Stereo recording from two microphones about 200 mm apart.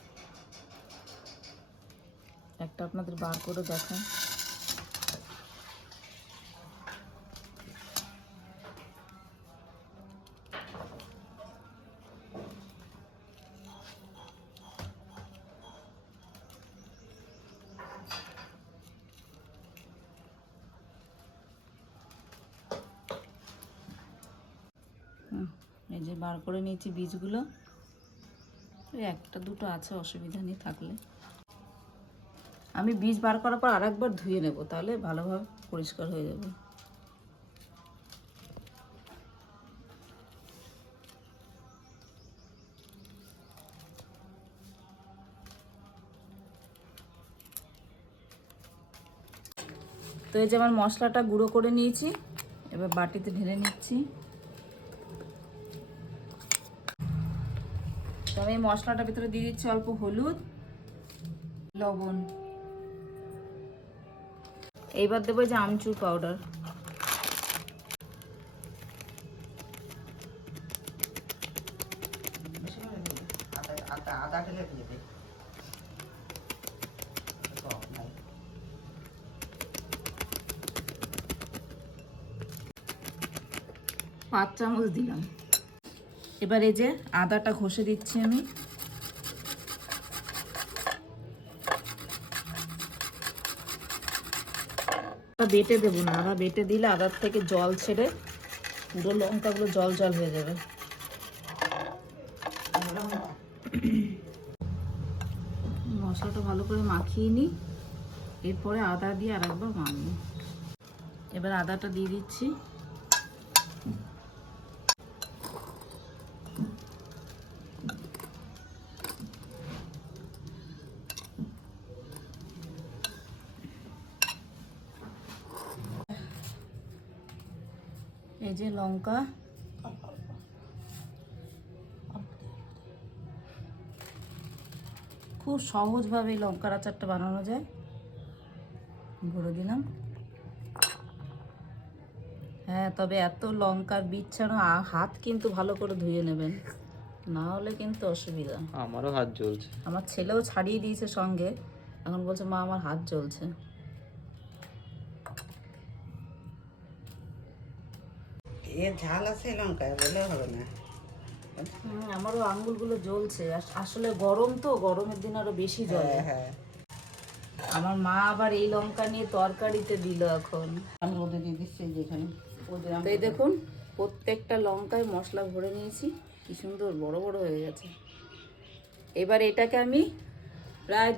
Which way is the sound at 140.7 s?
10° left (ahead or behind).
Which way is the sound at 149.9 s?
20° right (ahead or behind).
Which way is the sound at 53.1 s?
10° left (ahead or behind).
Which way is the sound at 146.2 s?
20° right (ahead or behind).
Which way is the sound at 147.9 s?
10° left (ahead or behind).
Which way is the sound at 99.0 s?
10° left (ahead or behind).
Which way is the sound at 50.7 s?
5° right (ahead or behind).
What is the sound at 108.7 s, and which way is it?
Cutlery, 5° right (ahead or behind).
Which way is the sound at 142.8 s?
20° right (ahead or behind).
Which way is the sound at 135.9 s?
20° right (ahead or behind).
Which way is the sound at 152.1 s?
15° right (ahead or behind).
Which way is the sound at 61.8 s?
5° right (ahead or behind).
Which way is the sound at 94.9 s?
5° right (ahead or behind).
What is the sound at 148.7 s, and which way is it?
Speech, 5° right (ahead or behind).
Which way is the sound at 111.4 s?
Centre (ahead or behind).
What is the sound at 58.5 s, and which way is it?
A woman's voice, 5° right (ahead or behind).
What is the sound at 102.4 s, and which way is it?
Sewing machine, centre (ahead or behind).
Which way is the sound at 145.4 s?
10° right (ahead or behind).